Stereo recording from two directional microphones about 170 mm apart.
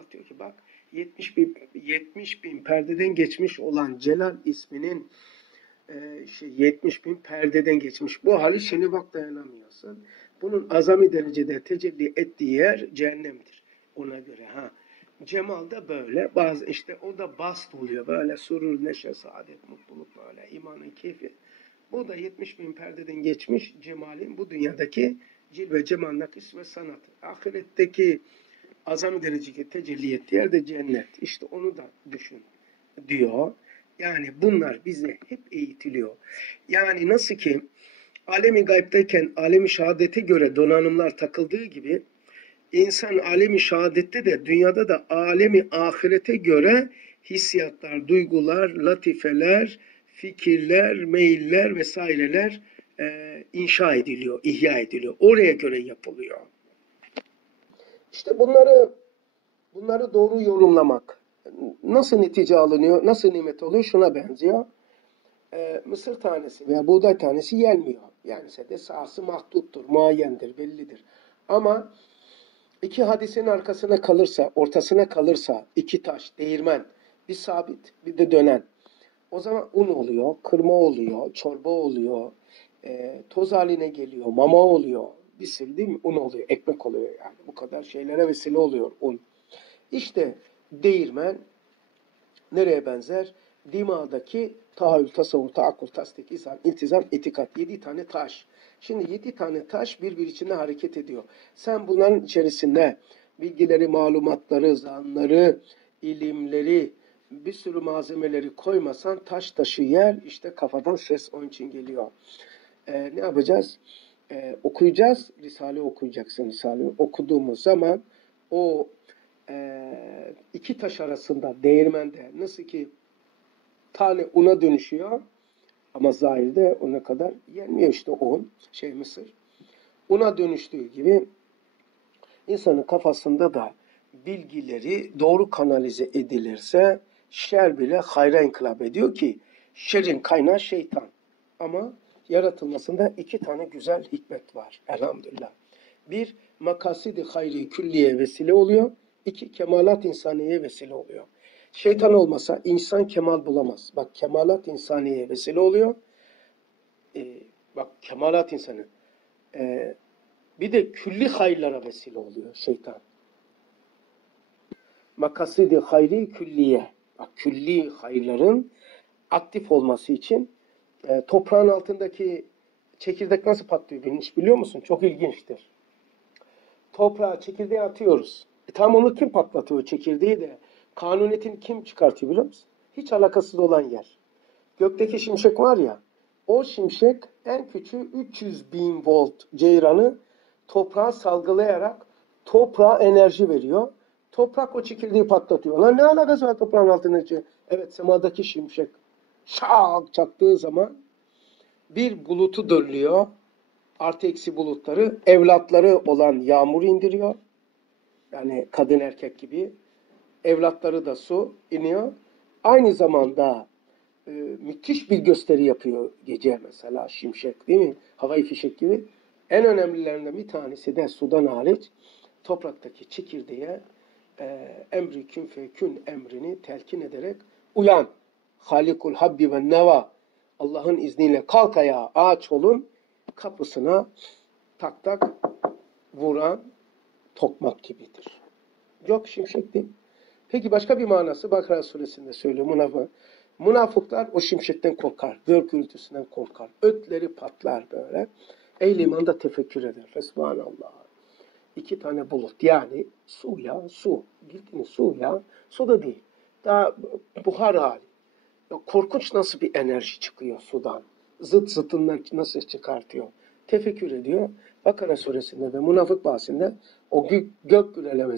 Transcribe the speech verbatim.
diyor ki bak yetmiş bin perdeden geçmiş olan Celal isminin e, şey, yetmiş bin perdeden geçmiş. Bu hali şimdi bak dayanamıyorsun. Bunun azami derecede tecelli ettiği yer cehennemdir. Ona göre ha. Cemal da böyle. Bazı işte o da bast oluyor. Böyle surur, neşe, saadet, mutluluk böyle. İmanın keyfi. Bu da yetmiş bin perdeden geçmiş cemalin bu dünyadaki cilve, cemal, nakış ve sanatı. Ahiretteki azami derecede tecelli ettiği yerde cennet. İşte onu da düşün diyor. Yani bunlar bize hep eğitiliyor. Yani nasıl ki alemi gaybdayken alemi şehadete göre donanımlar takıldığı gibi insan alemi şehadette de dünyada da alemi ahirete göre hissiyatlar, duygular, latifeler, fikirler, meyiller vesaireler e, inşa ediliyor, ihya ediliyor. Oraya göre yapılıyor. İşte bunları bunları doğru yorumlamak. Nasıl netice alınıyor, nasıl nimet oluyor? Şuna benziyor. Ee, mısır tanesi veya buğday tanesi yenmiyor. Yense de sahası mahduttur, muayyendir, bellidir. Ama iki hadisenin arkasına kalırsa, ortasına kalırsa iki taş, değirmen, bir sabit, bir de dönen. O zaman un oluyor, kırma oluyor, çorba oluyor, e, toz haline geliyor, mama oluyor. Bir sürü değil mi? Un oluyor, ekmek oluyor yani. Bu kadar şeylere vesile oluyor un. İşte değirmen nereye benzer? Dimağdaki tahayyül, tasavvur, taakkul, tasdik, izan, iltizam, itikat. Yedi tane taş. Şimdi yedi tane taş birbiri içinde hareket ediyor. Sen bunların içerisinde bilgileri, malumatları, zanları, ilimleri, bir sürü malzemeleri koymasan taş taşı yer, işte kafadan ses onun için geliyor. Ee, ne yapacağız? Ee, okuyacağız. Risale okuyacaksın. Risale okuduğumuz zaman o e, iki taş arasında değirmende nasıl ki tane una dönüşüyor ama zahirde ona kadar yenmiyor işte un, şey mısır. Una dönüştüğü gibi insanın kafasında da bilgileri doğru kanalize edilirse şer bile hayra inkılap ediyor ki şerrin kaynağı şeytan. Ama yaratılmasında iki tane güzel hikmet var elhamdülillah. Bir, makasidi hayri külliye vesile oluyor. İki, kemalat insaniye vesile oluyor. Şeytan olmasa insan kemal bulamaz. Bak kemalat insaniye vesile oluyor. Ee, bak kemalat insanı. Ee, bir de külli hayırlara vesile oluyor şeytan. Makasidi hayri külliye. Bak külli hayırların aktif olması için e, toprağın altındaki çekirdek nasıl patlıyor hiç biliyor musun? Çok ilginçtir. Toprağa çekirdeği atıyoruz. E, tam onu kim patlatıyor çekirdeği de? Kanuniyetini kim çıkartıyor biliyor musun? Hiç alakasız olan yer. Gökteki şimşek var ya, o şimşek en küçüğü üç yüz bin volt ceyranı toprağa salgılayarak toprağa enerji veriyor. Toprak o çekirdeği patlatıyor. Lan ne alakası var toprağın altındaki? Evet, semadaki şimşek şak çaktığı zaman bir bulutu dönüyor. Artı eksi bulutları, evlatları olan yağmur indiriyor. Yani kadın erkek gibi. Evlatları da su iniyor. Aynı zamanda e, müthiş bir gösteri yapıyor gece mesela şimşek değil mi? Havai fişek gibi. En önemlilerinden bir tanesi de sudan hariç topraktaki çekirdeğe e, emri kün fekün emrini telkin ederek uyan. Halikul habbi ve neva. Allah'ın izniyle kalk ayağa, ağaç olun kapısına tak tak vuran tokmak gibidir. Yok şimşek değil. Peki başka bir manası Bakara suresinde söylüyor münafık. Münafıklar o şimşekten korkar. Gök gürültüsünden korkar. Ötleri patlar böyle. Ehl-i iman da tefekkür eder. Fesubhanallah. İki tane bulut. Yani su ya su. Bildiğiniz su ya. Su da değil. Daha buhar hali. Ya korkunç nasıl bir enerji çıkıyor sudan. Zıt zıtından nasıl çıkartıyor. Tefekkür ediyor. Bakara suresinde ve münafık bahsinde o gök, gök gürelemesi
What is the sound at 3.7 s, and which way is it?
Speech, 30° left (ahead or behind).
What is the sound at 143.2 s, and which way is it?
A man's voice, 50° left (ahead or behind).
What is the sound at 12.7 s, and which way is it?
A man's voice, 40° left (ahead or behind).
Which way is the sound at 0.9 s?
40° left (ahead or behind).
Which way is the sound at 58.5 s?
20° left (ahead or behind).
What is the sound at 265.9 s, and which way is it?
Speech, 30° left (ahead or behind).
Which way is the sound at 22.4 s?
40° left (ahead or behind).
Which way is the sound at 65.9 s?
40° right (ahead or behind).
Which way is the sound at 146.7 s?
35° left (ahead or behind).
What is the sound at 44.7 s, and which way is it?
A man's voice, 50° left (ahead or behind).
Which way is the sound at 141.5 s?
50° left (ahead or behind).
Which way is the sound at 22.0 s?
40° left (ahead or behind).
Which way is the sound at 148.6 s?
30° left (ahead or behind).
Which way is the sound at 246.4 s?
30° left (ahead or behind).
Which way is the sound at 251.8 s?
30° left (ahead or behind).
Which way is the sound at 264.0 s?
45° left (ahead or behind).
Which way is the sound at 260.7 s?
20° left (ahead or behind).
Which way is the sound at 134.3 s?
50° left (ahead or behind).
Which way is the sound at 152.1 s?
30° left (ahead or behind).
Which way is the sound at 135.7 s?
35° left (ahead or behind).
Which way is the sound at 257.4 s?
45° left (ahead or behind).